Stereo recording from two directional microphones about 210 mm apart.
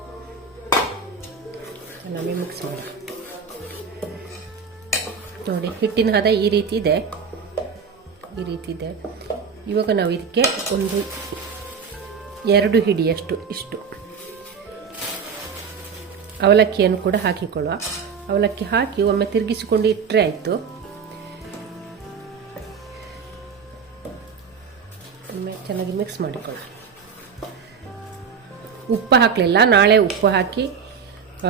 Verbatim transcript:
ಚೆನ್ನಾಗಿ ಮಿಕ್ಸ್ ಮಾಡಿ ನೋಡಿ. ಹಿಟ್ಟಿನ ಹದ ಈ ರೀತಿ ಇದೆ, ಈ ರೀತಿ ಇದೆ. ಇವಾಗ ನಾವು ಇದಕ್ಕೆ ಒಂದು ಎರಡು ಹಿಡಿಯಷ್ಟು ಇಷ್ಟು ಅವಲಕ್ಕಿಯನ್ನು ಕೂಡ ಹಾಕಿಕೊಳ್ಳುವ. ಅವಲಕ್ಕಿ ಹಾಕಿ ಒಮ್ಮೆ ತಿರುಗಿಸಿಕೊಂಡು ಇಟ್ಟರೆ ಆಯಿತು. ಒಮ್ಮೆ ಚೆನ್ನಾಗಿ ಮಿಕ್ಸ್ ಮಾಡಿಕೊಳ್ಳಿ. ಉಪ್ಪು ಹಾಕಲಿಲ್ಲ, ನಾಳೆ ಉಪ್ಪು ಹಾಕಿ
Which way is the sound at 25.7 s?
50° right (ahead or behind).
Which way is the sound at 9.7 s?
50° right (ahead or behind).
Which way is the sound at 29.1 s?
55° right (ahead or behind).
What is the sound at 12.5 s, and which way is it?
A woman's voice, 50° right (ahead or behind).